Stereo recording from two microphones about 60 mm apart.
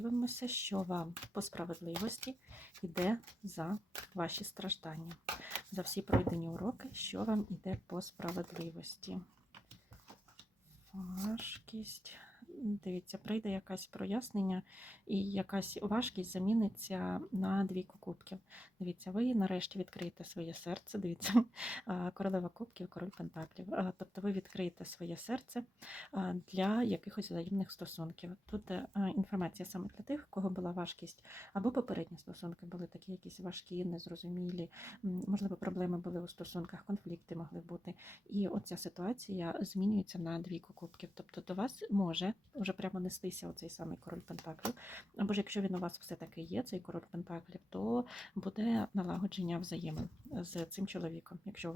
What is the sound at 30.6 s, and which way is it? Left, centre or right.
Speech, right.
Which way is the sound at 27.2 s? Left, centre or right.
Right.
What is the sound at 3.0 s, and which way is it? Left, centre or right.
Speech, right.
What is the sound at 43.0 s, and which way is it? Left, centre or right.
Speech, right.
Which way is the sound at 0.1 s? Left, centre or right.
Right.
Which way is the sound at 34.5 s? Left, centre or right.
Right.